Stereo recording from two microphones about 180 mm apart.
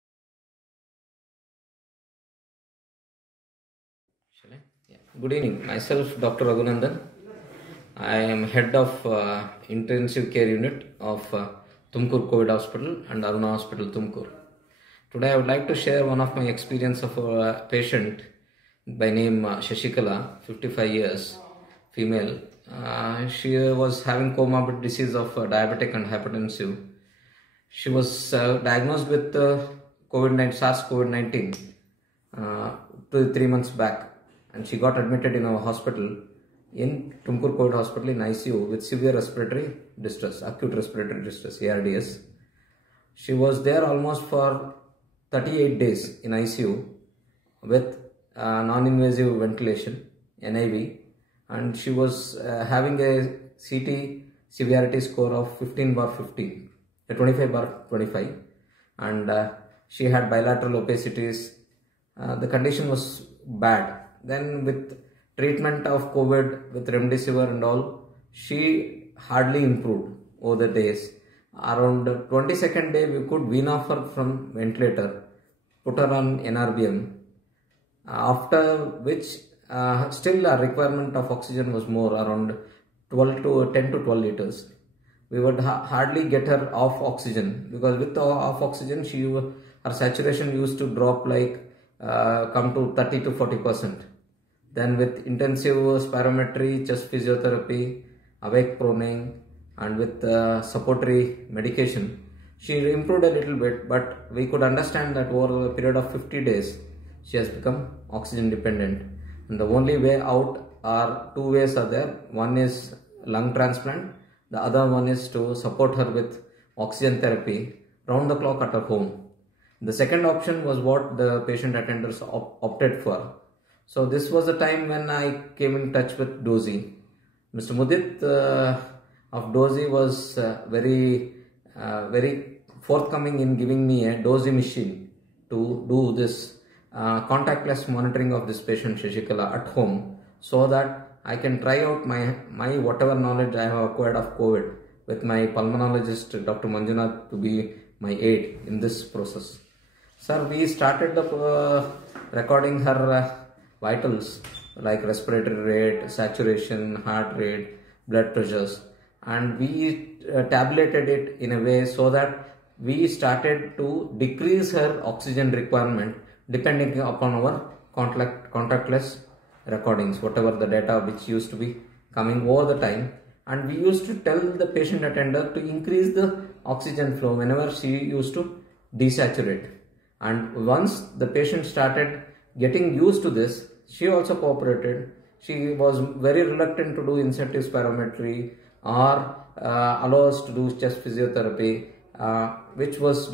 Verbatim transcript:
Shall I? Yeah. Good evening. Myself, Doctor Raghunandan. I am head of uh, intensive care unit of uh, Tumkur COVID Hospital and Aruna Hospital, Tumkur. Today I would like to share one of my experience of a patient by name uh, Shashikala, fifty-five years, female. Uh, she was having comorbid disease of uh, diabetic and hypertensive. She was uh, diagnosed with uh, COVID nineteen, SARS COVID nineteen uh, two, three months back, and she got admitted in our hospital in Tumkur COVID Hospital in I C U with severe respiratory distress, acute respiratory distress, A R D S. She was there almost for thirty-eight days in I C U with uh, non-invasive ventilation, N I V, and she was uh, having a C T severity score of fifteen bar fifteen, twenty-five bar twenty-five, and uh, she had bilateral opacities. Uh, the condition was bad. Then with treatment of COVID with remdesivir and all, she hardly improved over the days. Around the twenty-second day, we could wean off her from ventilator, put her on N R B M, after which uh, still our requirement of oxygen was more, around twelve to ten to twelve liters. We would ha hardly get her off oxygen, because with the off oxygen, she her saturation used to drop like uh, come to thirty to forty percent. Then with intensive spirometry, chest physiotherapy, awake proning, and with uh, supportory medication, she improved a little bit, but we could understand that over a period of fifty days, she has become oxygen dependent. And the only way out are two ways are there. One is lung transplant. The other one is to support her with oxygen therapy round the clock at her home. The second option was what the patient attenders op opted for. So this was the time when I came in touch with Dozy. Mister Mudit uh, of Dozy was uh, very, uh, very forthcoming in giving me a Dozy machine to do this uh, contactless monitoring of this patient Shashikala at home, so that I can try out my, my whatever knowledge I have acquired of COVID with my pulmonologist Doctor Manjunath to be my aid in this process. Sir, we started the uh, recording her uh, vitals like respiratory rate, saturation, heart rate, blood pressures, and we uh, tabulated it in a way so that we started to decrease her oxygen requirement depending upon our contact, contactless recordings, whatever the data which used to be coming over the time. And we used to tell the patient attender to increase the oxygen flow whenever she used to desaturate. And once the patient started getting used to this, she also cooperated. She was very reluctant to do incentive spirometry or uh, allow us to do chest physiotherapy, uh, which was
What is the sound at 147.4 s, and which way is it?
Speech, 20° left (ahead or behind).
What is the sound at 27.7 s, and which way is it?
Speech, 20° left (ahead or behind).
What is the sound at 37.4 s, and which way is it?
Speech, 20° left (ahead or behind).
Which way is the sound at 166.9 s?
20° left (ahead or behind).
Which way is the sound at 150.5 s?
20° left (ahead or behind).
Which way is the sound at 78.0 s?
20° left (ahead or behind).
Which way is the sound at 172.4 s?
20° left (ahead or behind).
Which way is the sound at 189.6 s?
20° left (ahead or behind).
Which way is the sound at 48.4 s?
20° left (ahead or behind).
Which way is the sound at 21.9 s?
20° left (ahead or behind).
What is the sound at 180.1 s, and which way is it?
Speech, 20° left (ahead or behind).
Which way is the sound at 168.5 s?
20° left (ahead or behind).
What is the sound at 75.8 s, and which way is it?
A man's voice, 20° left (ahead or behind).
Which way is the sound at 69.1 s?
20° left (ahead or behind).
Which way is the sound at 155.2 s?
20° left (ahead or behind).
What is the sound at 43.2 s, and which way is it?
Speech, 20° left (ahead or behind).